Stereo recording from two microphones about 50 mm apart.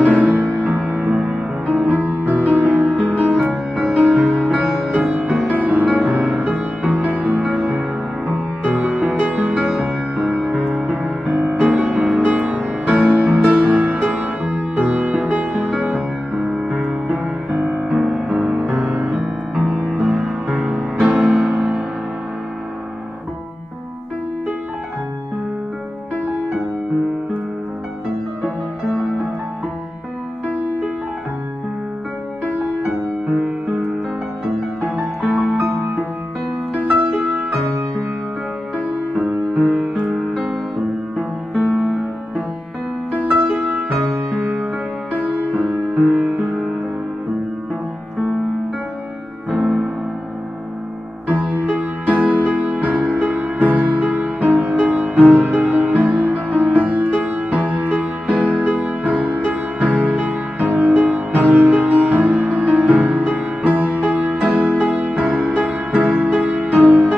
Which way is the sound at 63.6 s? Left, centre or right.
Right.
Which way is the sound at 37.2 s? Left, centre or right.
Right.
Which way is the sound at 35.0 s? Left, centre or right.
Centre.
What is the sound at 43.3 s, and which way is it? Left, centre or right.
Music, right.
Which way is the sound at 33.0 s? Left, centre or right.
Right.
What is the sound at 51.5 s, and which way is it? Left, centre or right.
Music, right.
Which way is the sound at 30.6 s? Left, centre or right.
Right.